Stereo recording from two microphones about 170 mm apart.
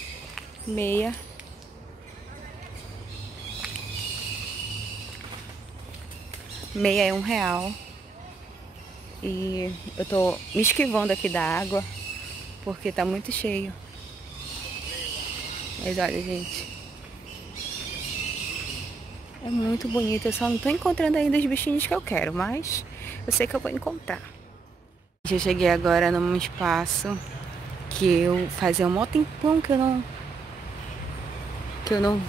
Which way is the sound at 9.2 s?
20° left (ahead or behind).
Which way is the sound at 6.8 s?
Centre (ahead or behind).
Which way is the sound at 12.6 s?
Centre (ahead or behind).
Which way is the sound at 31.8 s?
25° left (ahead or behind).